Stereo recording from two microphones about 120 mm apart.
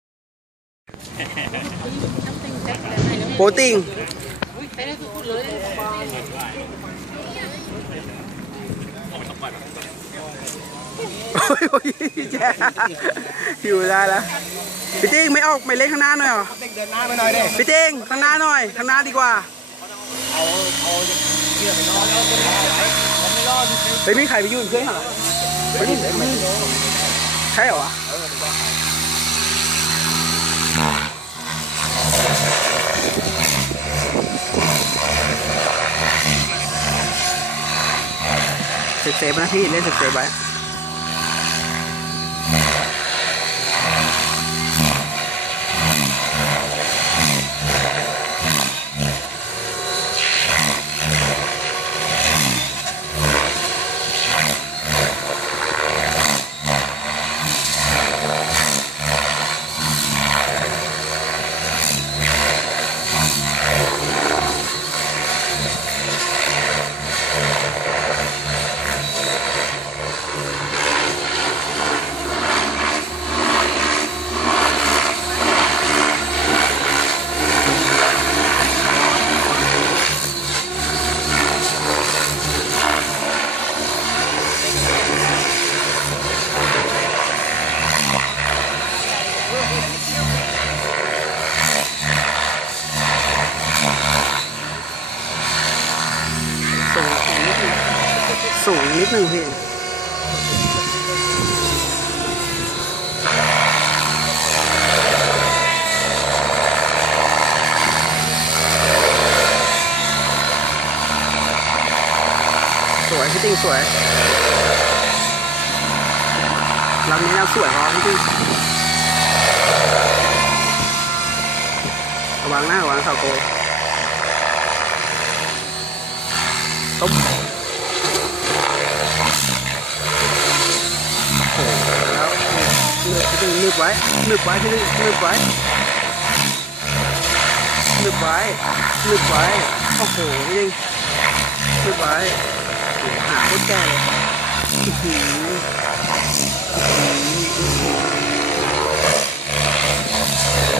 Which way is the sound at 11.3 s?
10° left (ahead or behind).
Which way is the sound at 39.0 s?
20° left (ahead or behind).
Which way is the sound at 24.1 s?
30° left (ahead or behind).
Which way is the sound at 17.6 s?
20° left (ahead or behind).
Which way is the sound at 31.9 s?
10° left (ahead or behind).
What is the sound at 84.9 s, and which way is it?
Vehicle, 20° left (ahead or behind).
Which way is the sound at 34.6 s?
20° left (ahead or behind).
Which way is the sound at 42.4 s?
10° left (ahead or behind).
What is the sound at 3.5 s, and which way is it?
Speech, 25° left (ahead or behind).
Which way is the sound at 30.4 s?
10° left (ahead or behind).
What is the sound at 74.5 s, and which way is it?
Vehicle, 10° left (ahead or behind).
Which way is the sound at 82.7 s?
10° left (ahead or behind).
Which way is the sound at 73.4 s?
10° left (ahead or behind).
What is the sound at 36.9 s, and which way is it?
Vehicle, 20° left (ahead or behind).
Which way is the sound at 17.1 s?
40° left (ahead or behind).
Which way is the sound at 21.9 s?
35° left (ahead or behind).